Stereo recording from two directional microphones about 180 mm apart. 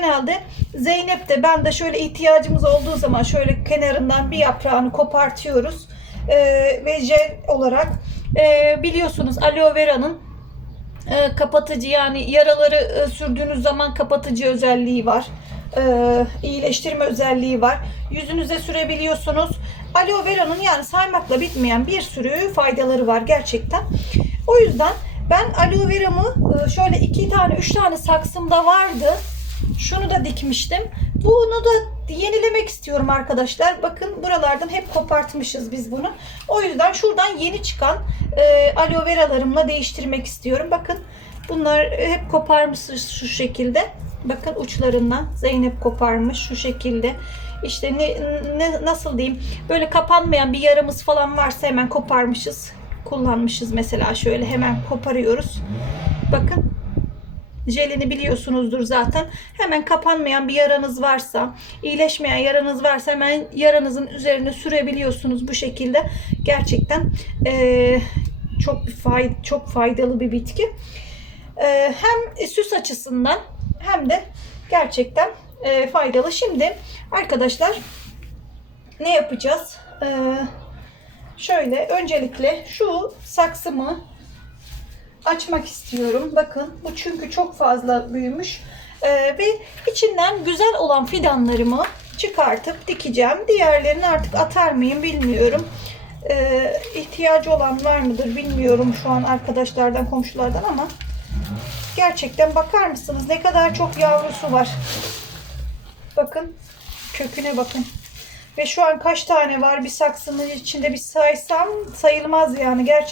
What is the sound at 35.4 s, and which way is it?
Speech, 45° left (ahead or behind).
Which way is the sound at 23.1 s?
40° left (ahead or behind).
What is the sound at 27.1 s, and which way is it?
A woman's voice, 35° left (ahead or behind).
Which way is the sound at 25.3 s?
45° left (ahead or behind).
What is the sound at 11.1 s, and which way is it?
Speech, 40° left (ahead or behind).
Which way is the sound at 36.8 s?
35° left (ahead or behind).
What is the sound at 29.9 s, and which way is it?
A woman's voice, 35° left (ahead or behind).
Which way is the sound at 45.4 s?
35° left (ahead or behind).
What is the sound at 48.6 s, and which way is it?
A man's voice, 40° left (ahead or behind).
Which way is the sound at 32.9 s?
35° left (ahead or behind).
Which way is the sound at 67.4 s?
45° left (ahead or behind).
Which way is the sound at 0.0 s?
40° left (ahead or behind).